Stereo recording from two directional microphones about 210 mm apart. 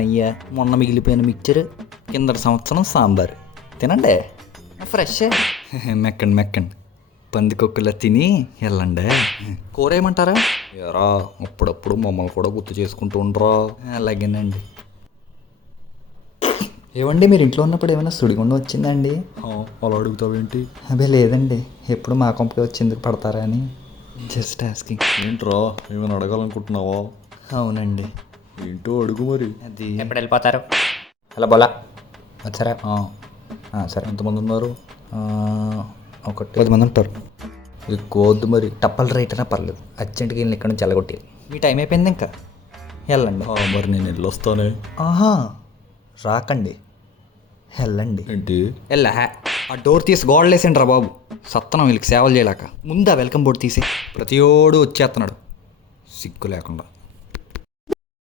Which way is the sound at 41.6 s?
40° left (ahead or behind).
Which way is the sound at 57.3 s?
5° left (ahead or behind).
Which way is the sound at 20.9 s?
20° left (ahead or behind).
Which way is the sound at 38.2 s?
15° left (ahead or behind).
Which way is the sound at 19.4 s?
45° left (ahead or behind).